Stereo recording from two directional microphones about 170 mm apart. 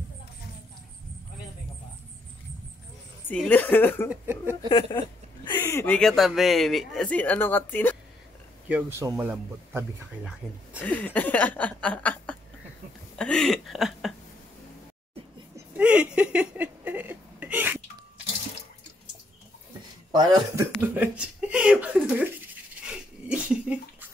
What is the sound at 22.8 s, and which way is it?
Bathtub, 5° right (ahead or behind).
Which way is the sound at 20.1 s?
25° right (ahead or behind).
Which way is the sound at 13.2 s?
5° left (ahead or behind).